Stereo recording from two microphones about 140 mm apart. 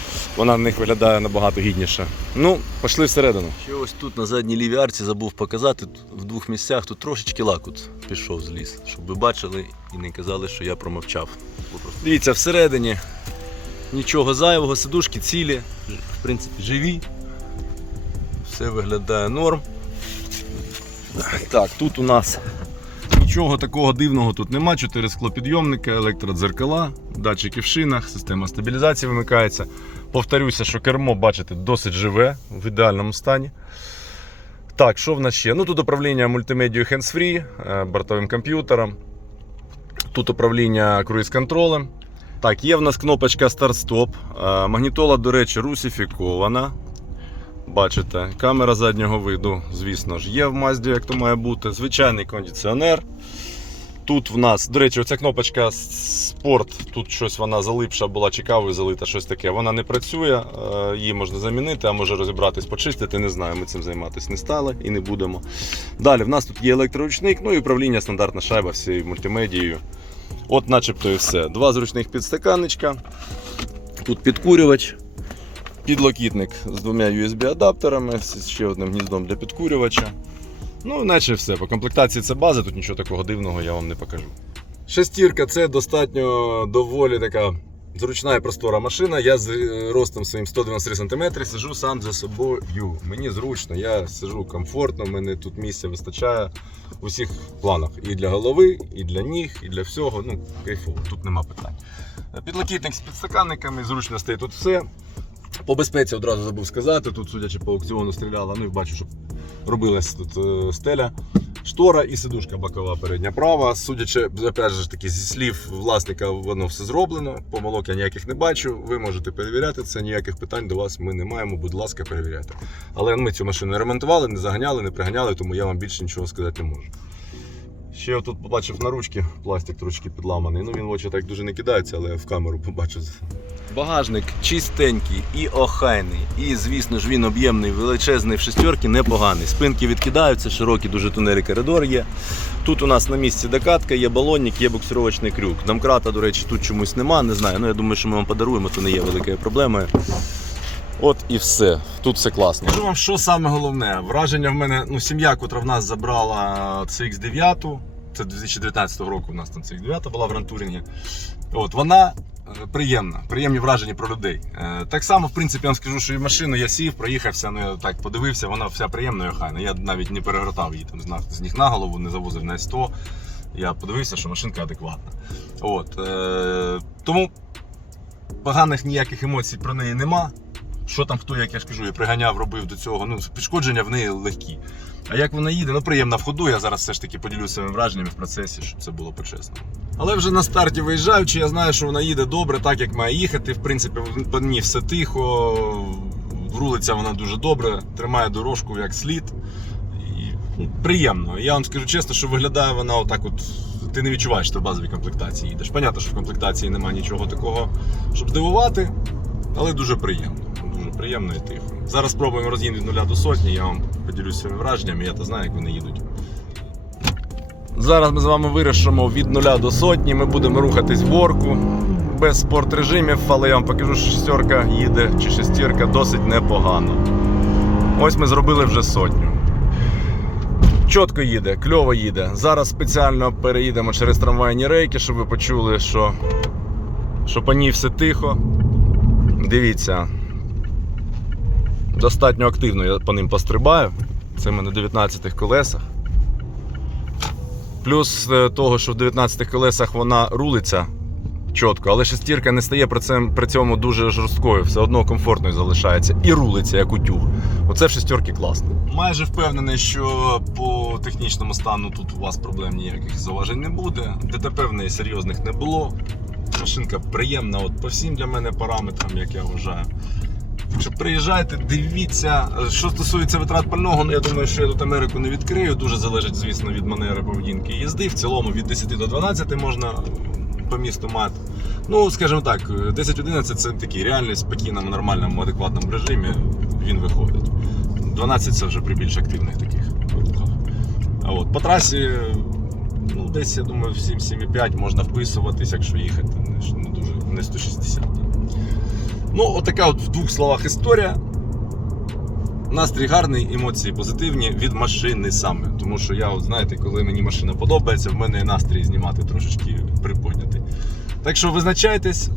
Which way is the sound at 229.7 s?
15° right (ahead or behind).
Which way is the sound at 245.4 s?
25° right (ahead or behind).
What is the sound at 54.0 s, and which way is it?
Speech, 35° right (ahead or behind).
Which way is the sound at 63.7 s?
20° right (ahead or behind).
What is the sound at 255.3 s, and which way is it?
Speech, 25° right (ahead or behind).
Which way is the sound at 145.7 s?
20° right (ahead or behind).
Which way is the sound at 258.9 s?
5° right (ahead or behind).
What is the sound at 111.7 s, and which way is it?
Speech, 50° left (ahead or behind).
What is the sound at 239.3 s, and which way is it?
Speech, 25° right (ahead or behind).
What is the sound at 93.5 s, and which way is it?
Speech, centre (ahead or behind).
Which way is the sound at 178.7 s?
Centre (ahead or behind).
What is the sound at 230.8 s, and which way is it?
Speech, 20° right (ahead or behind).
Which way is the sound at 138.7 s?
10° left (ahead or behind).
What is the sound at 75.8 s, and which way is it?
Speech, 90° right.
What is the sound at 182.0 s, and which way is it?
Speech, centre (ahead or behind).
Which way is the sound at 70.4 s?
55° right (ahead or behind).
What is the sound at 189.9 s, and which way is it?
Speech, 5° left (ahead or behind).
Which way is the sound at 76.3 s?
55° right (ahead or behind).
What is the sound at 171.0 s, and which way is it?
Speech, centre (ahead or behind).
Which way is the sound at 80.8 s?
90° right.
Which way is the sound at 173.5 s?
Centre (ahead or behind).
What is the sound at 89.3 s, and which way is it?
Speech, centre (ahead or behind).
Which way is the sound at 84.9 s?
5° left (ahead or behind).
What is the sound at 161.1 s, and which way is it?
Speech, 5° right (ahead or behind).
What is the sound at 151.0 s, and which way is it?
Speech, 35° right (ahead or behind).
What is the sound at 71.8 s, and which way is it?
Speech, 30° right (ahead or behind).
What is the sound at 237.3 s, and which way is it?
Speech, 45° right (ahead or behind).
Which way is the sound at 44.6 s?
20° right (ahead or behind).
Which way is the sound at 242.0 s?
40° right (ahead or behind).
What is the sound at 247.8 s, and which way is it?
Speech, 35° right (ahead or behind).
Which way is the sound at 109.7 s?
50° left (ahead or behind).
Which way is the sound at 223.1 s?
25° right (ahead or behind).